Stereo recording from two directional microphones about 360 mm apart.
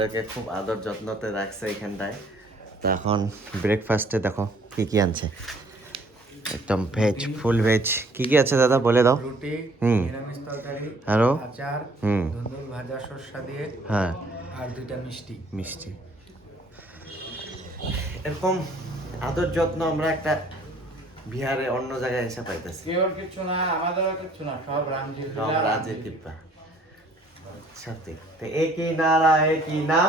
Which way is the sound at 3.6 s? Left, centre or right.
Centre.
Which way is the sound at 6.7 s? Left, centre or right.
Centre.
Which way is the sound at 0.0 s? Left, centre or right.
Centre.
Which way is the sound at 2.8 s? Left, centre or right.
Right.